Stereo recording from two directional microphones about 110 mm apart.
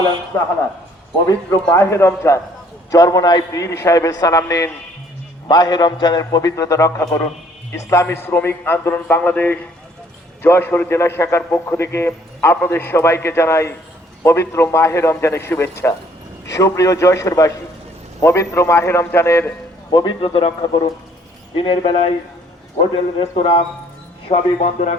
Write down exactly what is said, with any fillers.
পবিত্র মাহে রমজান, চরমনাই পীর সাহেবের সালাম নিন। মাহে রমজানের পবিত্রতা রক্ষা করুন। ইসলামী শ্রমিক আন্দোলন বাংলাদেশ যশোর জেলা শাখার পক্ষ থেকে আপনাদের সবাইকে জানাই পবিত্র মাহে রমজানের শুভেচ্ছা। সুপ্রিয় যশোরবাসী, পবিত্র মাহে রমজানের পবিত্রতা রক্ষা করুন। দিনের বেলায় হোটেল রেস্তোরাঁ সবই বন্ধ রাখুন।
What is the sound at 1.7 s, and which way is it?
A man's voice, 25° left (ahead or behind).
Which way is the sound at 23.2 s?
55° left (ahead or behind).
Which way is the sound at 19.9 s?
50° left (ahead or behind).